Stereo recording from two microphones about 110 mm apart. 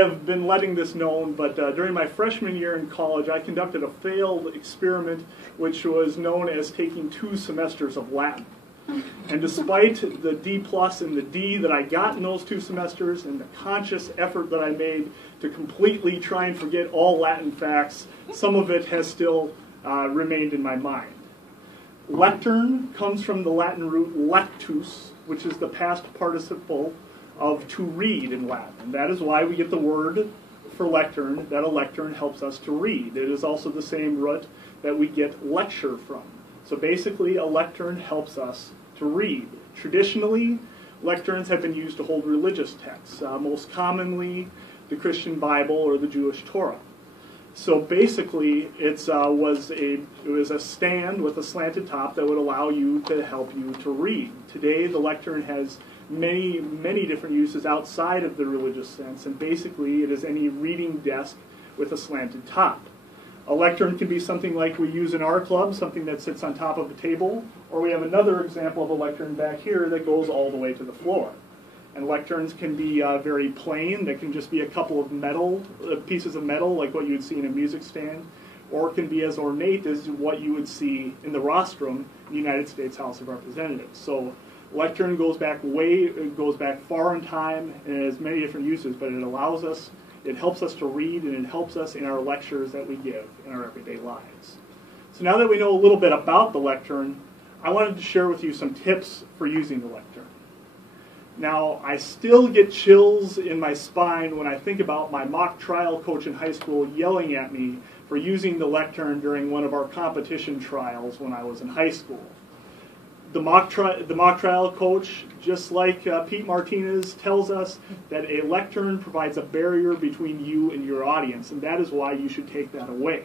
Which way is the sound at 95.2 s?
25° right (ahead or behind).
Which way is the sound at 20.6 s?
30° right (ahead or behind).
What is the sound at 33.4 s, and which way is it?
A man's voice, 45° right (ahead or behind).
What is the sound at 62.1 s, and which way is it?
Speech, 30° right (ahead or behind).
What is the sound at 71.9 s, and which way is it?
Speech, 30° right (ahead or behind).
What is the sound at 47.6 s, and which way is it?
Speech, 35° right (ahead or behind).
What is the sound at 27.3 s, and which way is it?
A man's voice, 35° right (ahead or behind).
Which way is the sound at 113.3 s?
25° right (ahead or behind).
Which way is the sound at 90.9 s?
25° right (ahead or behind).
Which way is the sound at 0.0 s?
40° right (ahead or behind).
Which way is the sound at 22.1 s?
40° right (ahead or behind).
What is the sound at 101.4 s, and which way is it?
Speech, 25° right (ahead or behind).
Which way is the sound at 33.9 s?
30° right (ahead or behind).